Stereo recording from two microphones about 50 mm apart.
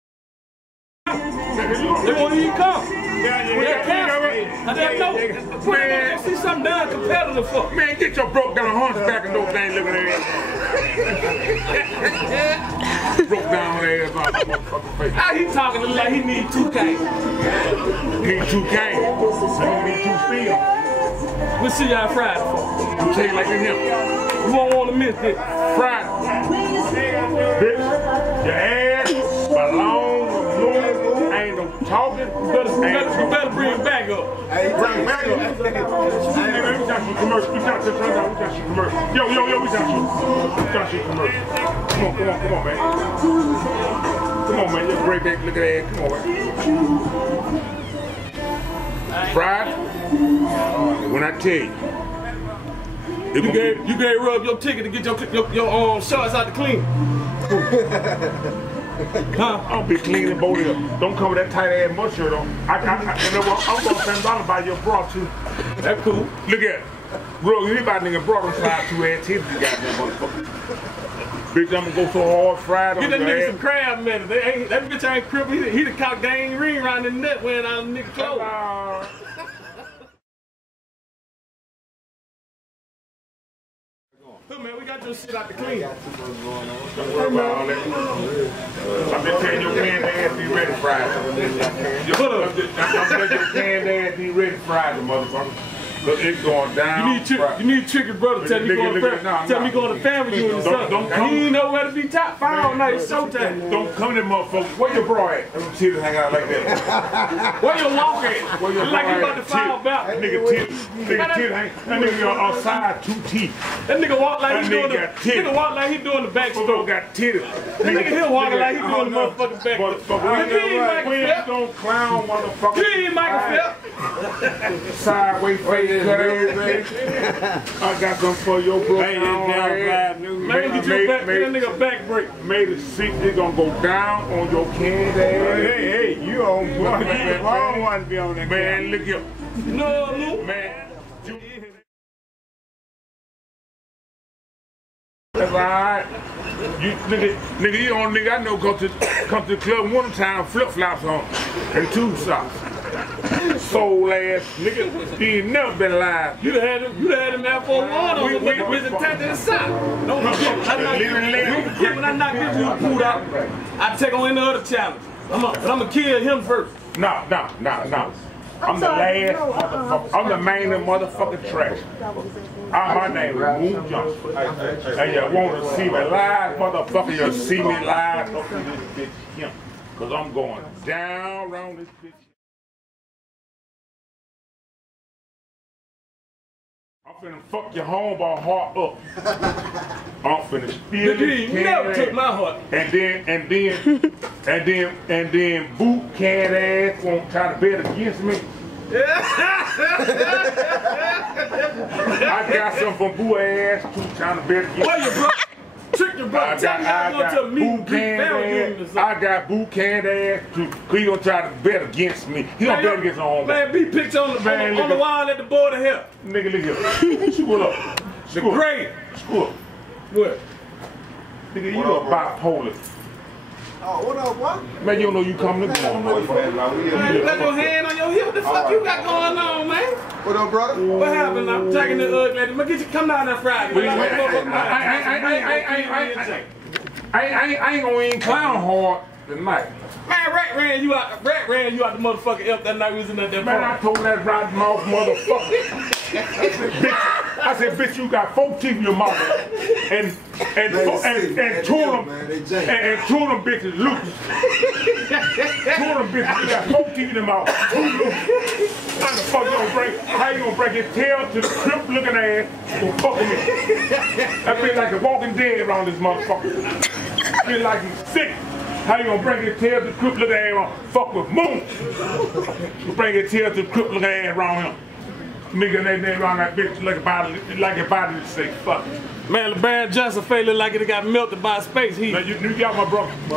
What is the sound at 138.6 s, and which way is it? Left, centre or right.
Speech, centre.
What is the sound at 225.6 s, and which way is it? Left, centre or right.
Speech, right.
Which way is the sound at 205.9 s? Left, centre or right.
Centre.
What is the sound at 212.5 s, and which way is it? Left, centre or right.
A man's voice, centre.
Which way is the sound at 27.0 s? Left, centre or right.
Centre.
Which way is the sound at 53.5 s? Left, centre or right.
Right.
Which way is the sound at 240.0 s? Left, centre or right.
Left.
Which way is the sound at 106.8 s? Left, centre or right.
Left.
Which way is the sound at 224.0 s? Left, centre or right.
Centre.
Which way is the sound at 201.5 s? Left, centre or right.
Right.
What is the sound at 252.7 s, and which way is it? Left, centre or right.
Speech, centre.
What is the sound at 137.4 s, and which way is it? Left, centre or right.
Speech, left.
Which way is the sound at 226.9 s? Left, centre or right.
Centre.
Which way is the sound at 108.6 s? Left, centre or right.
Left.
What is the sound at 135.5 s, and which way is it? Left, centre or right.
Speech, left.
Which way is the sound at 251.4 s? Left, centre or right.
Centre.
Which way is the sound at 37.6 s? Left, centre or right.
Centre.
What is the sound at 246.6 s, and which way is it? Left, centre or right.
Speech, centre.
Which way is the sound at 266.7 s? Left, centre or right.
Left.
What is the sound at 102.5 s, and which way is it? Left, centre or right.
A man's voice, left.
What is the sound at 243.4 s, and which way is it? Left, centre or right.
Speech, centre.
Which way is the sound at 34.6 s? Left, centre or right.
Left.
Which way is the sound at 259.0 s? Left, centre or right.
Right.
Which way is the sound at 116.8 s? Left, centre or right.
Left.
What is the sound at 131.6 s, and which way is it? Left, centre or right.
Speech, centre.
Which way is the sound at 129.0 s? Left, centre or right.
Left.